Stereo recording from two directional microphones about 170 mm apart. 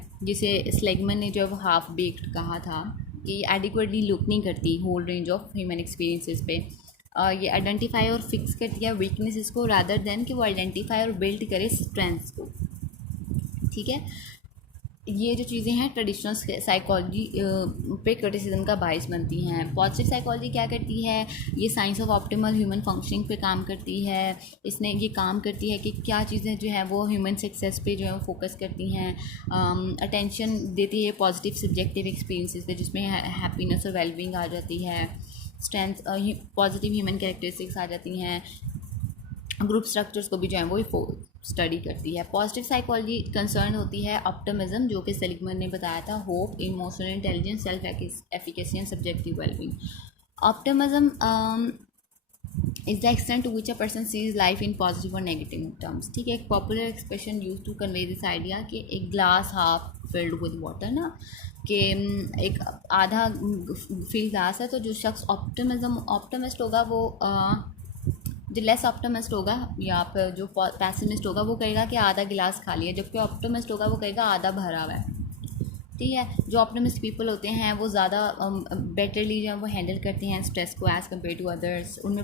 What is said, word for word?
जिसे स्लेगमैन ने जब हाफ बेक्ड कहा था कि एडिक्वेटली लुक नहीं करती whole range of human experiences पे, uh, ये आइडेंटिफाई और फिक्स कर दिया वीकनेसेस को रादर देन कि वो आइडेंटिफाई और बिल्ड करे स्ट्रेंथ्स को। ठीक है, ये जो चीज़ें हैं ट्रेडिशनल साइकोलॉजी पे क्रिटिसिज्म का बायस बनती हैं। पॉजिटिव साइकोलॉजी क्या करती है, ये science of optimal human functioning पे काम करती है। इसने ये काम करती है कि क्या चीज़ें जो है वो ह्यूमन सक्सेस पे जो है वो फोकस करती हैं, अटेंशन देती है पॉजिटिव सब्जेक्टिव एक्सपीरियंसेस पे जिसमें हैप्पीनेस और वेलबींग आ जाती है, स्ट्रेंथ पॉजिटिव ह्यूमन कैरेक्टरिस्टिक्स आ जाती हैं, ग्रुप स्ट्रक्चर्स को भी जो है वो स्टडी करती है। पॉजिटिव साइकोलॉजी कंसर्न होती है ऑप्टिमिज्म, जो कि सेलिगमैन ने बताया था, hope, emotional intelligence, self efficacy and subjective wellbeing. Optimism is the extent to which a person seize life in positive और नेगेटिव टर्म्स। ठीक है, एक popular expression use to convey this idea कि एक glass half filled with water ना, कि एक आधा फिल ग्लास है, तो जो शख्स ऑप्टिमिज्म ऑप्टिमिस्ट होगा वो uh, जो लेस ऑप्टिमिस्ट होगा या फिर जो पैसिमिस्ट होगा वो कहेगा कि आधा गिलास खाली है, जबकि ऑप्टिमिस्ट होगा वो कहेगा आधा भरा हुआ है। ठीक है, जो ऑप्टिमिस्ट पीपल होते हैं वो ज़्यादा बेटरली जो है वो हैंडल करते हैं स्ट्रेस को एज़ कम्पेयर टू अदर्स, उनमें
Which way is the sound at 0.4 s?
60° left (ahead or behind).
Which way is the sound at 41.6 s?
60° left (ahead or behind).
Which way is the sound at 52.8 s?
65° left (ahead or behind).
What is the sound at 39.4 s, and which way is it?
Speech, 50° left (ahead or behind).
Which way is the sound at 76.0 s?
60° left (ahead or behind).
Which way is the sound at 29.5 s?
55° left (ahead or behind).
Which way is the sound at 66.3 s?
65° left (ahead or behind).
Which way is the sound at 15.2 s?
60° left (ahead or behind).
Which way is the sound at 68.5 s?
55° left (ahead or behind).